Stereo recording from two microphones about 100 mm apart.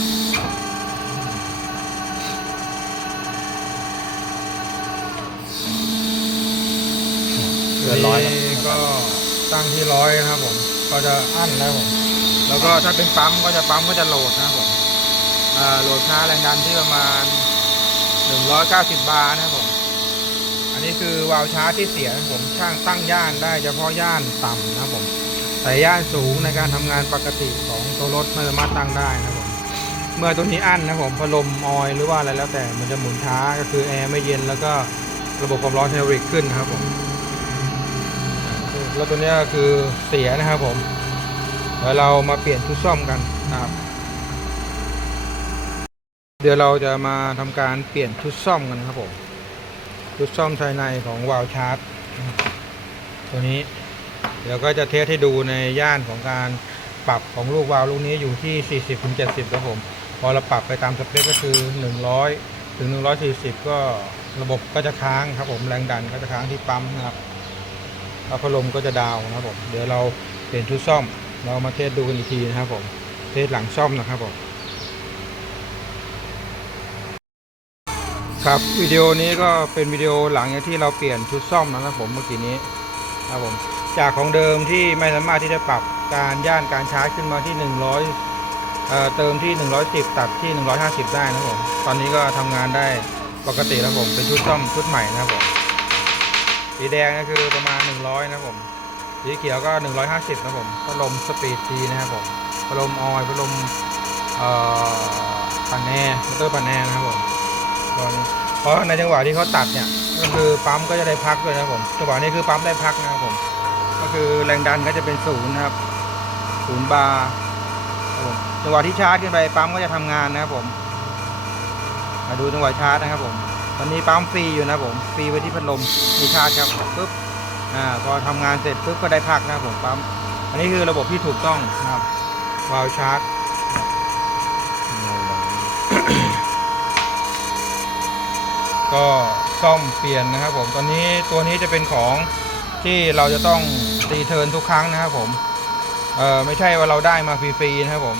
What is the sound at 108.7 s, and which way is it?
Speech, 15° right (ahead or behind).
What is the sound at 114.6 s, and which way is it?
Speech, centre (ahead or behind).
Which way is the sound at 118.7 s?
5° right (ahead or behind).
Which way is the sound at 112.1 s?
20° right (ahead or behind).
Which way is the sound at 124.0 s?
10° right (ahead or behind).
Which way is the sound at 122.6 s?
10° right (ahead or behind).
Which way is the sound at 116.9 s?
10° right (ahead or behind).